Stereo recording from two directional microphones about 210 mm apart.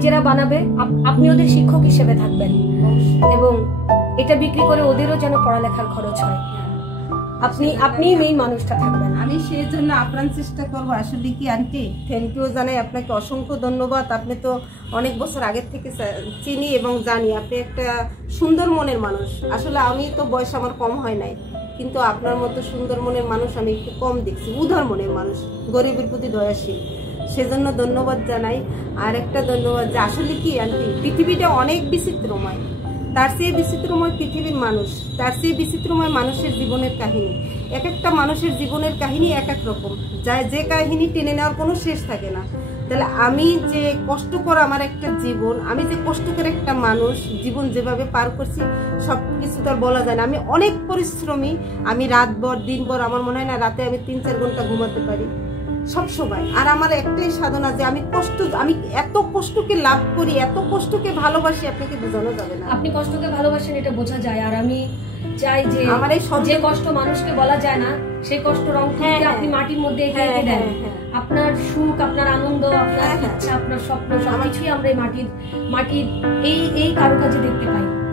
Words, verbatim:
যারা বানাবে আপনি ওদের শিক্ষক হিসেবে থাকবেন এবং এটা বিক্রি করে ওদেরও যেন পড়ালেখার খরচ হয়। আপনি আপনি মেইন মানুষটা থাকবেন। আমি সেই জন্য আপ্রাণ চেষ্টা করবো। আসলে কি আন্টি, থ্যাংক ইউ জানাই আপনাকে, অসংখ্য ধন্যবাদ। আপনি তো অনেক বছর আগের থেকে চিনি এবং জানি আপনি একটা সুন্দর মনের মানুষ। আসলে আমি তো বয়স আমার কম হয় নাই, কিন্তু আপনার মতো সুন্দর মনের মানুষ আমি একটু কম দেখছি। উদার মনের মানুষ, গরিবের প্রতি দয়াশীল, সেজন্য ধন্যবাদ জানাই। আর একটা ধন্যবাদ যে আসলে কি আন্টি, পৃথিবীটা অনেক বিচিত্রময়, তার চেয়ে বিচিত্রময় পৃথিবীর মানুষ, তার চেয়ে বিচিত্রময় মানুষের জীবনের কাহিনী। এক একটা মানুষের জীবনের কাহিনী এক এক রকম, যা যে কাহিনী টেনে নেওয়ার কোনো শেষ থাকে না। তাহলে আমি যে কষ্ট করে আমার একটা জীবন, আমি যে কষ্ট করে একটা মানুষ জীবন যেভাবে পার করছি সব কিছু তো আর বলা যায় না। আমি অনেক পরিশ্রমী, আমি রাতভর দিনভর, আমার মনে হয় না রাতে আমি তিন চার ঘন্টা ঘুমাতে পারি সব সময়। আর আমার একটাই সাধনা যে আমি কষ্ট, আমি এত কষ্টকে লাভ করি, এত কষ্টকে ভালোবাসি, আপনাকে বোঝানো যাবে না। আপনি কষ্টকে ভালোবাসেন এটা বোঝা যায়। আর আমি চাই যে আমার এই যে কষ্ট মানুষকে বলা যায় না, সেই কষ্ট রং থেকে আপনি মাটির মধ্যে এঁকে এঁকে দেন। আপনার সুখ, আপনার আনন্দ, আপনার ইচ্ছা, আপনার স্বপ্ন সবকিছুই আমরা এই মাটির মাটির এই এই কারুকাজে দেখতে পাই।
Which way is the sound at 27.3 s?
10° left (ahead or behind).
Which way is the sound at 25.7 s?
15° left (ahead or behind).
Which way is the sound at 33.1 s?
10° left (ahead or behind).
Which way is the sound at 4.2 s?
10° left (ahead or behind).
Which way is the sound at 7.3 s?
15° left (ahead or behind).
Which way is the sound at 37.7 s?
10° left (ahead or behind).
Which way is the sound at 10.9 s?
5° right (ahead or behind).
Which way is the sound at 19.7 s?
15° left (ahead or behind).